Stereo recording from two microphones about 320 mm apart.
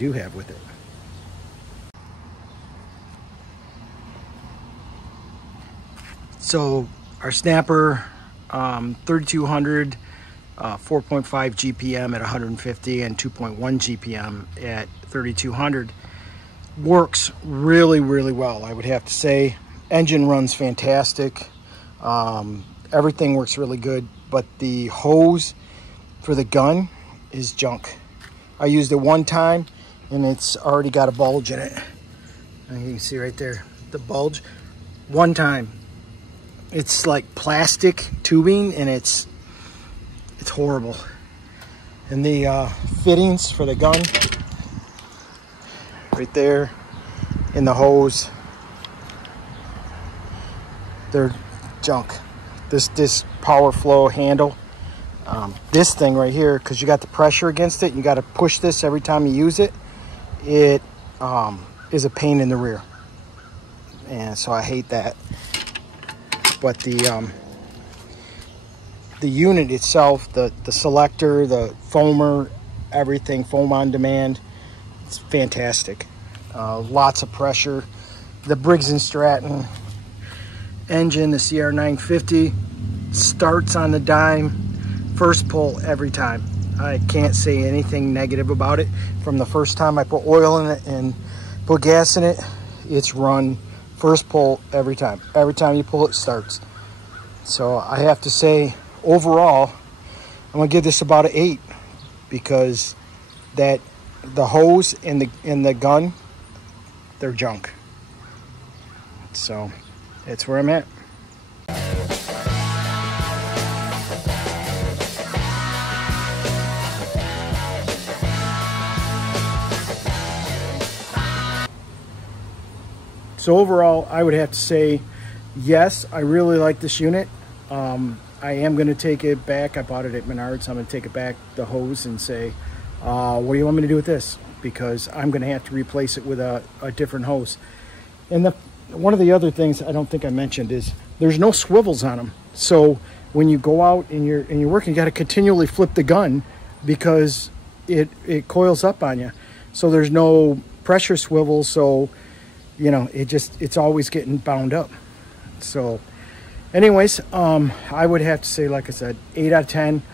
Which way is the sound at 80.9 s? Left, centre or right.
Centre.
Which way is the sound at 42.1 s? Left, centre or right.
Centre.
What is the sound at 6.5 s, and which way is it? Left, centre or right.
Speech, centre.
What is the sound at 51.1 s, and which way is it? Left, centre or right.
Speech, centre.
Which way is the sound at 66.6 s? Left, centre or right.
Centre.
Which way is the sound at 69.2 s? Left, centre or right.
Centre.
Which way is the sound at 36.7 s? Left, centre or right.
Centre.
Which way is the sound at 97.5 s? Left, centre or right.
Centre.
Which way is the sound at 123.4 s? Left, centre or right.
Centre.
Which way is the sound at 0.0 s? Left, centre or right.
Centre.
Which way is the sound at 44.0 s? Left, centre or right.
Right.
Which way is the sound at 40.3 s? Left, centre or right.
Centre.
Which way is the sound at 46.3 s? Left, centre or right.
Centre.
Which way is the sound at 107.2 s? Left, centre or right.
Centre.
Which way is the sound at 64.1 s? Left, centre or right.
Centre.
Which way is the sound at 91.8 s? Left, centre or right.
Centre.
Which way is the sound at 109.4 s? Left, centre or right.
Centre.